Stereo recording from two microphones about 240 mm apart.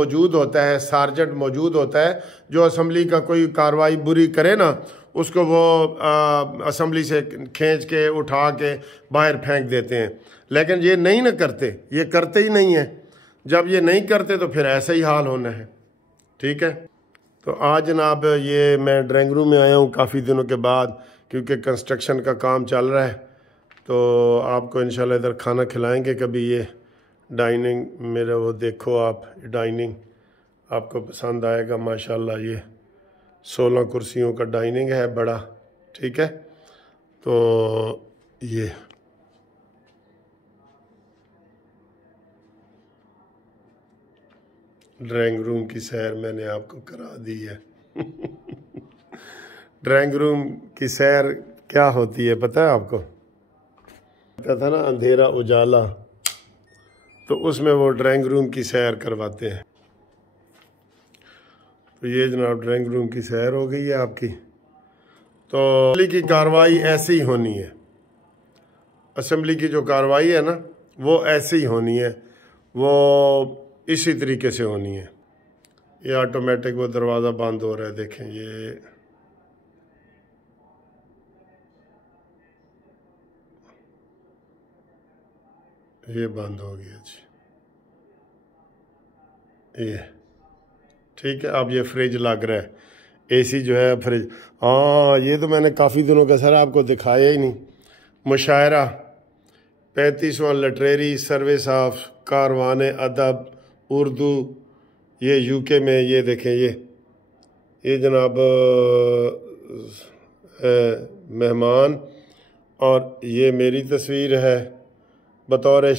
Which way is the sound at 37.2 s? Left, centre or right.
Centre.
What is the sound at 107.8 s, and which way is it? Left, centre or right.
Mantra, centre.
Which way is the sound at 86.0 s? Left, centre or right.
Centre.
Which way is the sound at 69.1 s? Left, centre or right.
Centre.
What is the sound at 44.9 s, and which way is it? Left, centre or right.
Speech, centre.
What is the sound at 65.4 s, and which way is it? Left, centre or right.
Speech, centre.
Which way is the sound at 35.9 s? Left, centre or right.
Centre.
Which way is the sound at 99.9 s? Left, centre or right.
Centre.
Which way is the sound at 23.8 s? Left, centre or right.
Centre.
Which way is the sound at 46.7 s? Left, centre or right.
Centre.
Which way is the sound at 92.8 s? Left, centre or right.
Centre.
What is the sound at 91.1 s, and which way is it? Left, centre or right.
A man's voice, centre.